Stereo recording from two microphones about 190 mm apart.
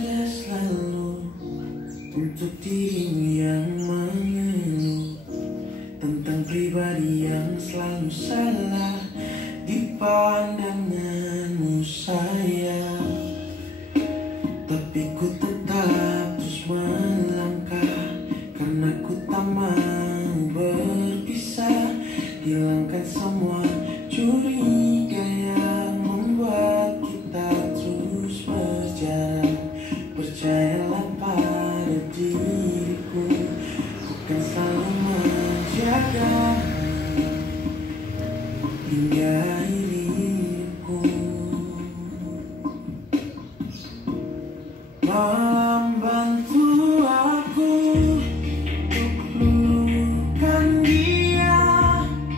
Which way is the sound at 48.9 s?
40° right (ahead or behind).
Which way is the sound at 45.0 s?
40° right (ahead or behind).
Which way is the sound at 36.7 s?
60° left (ahead or behind).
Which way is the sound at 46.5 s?
35° right (ahead or behind).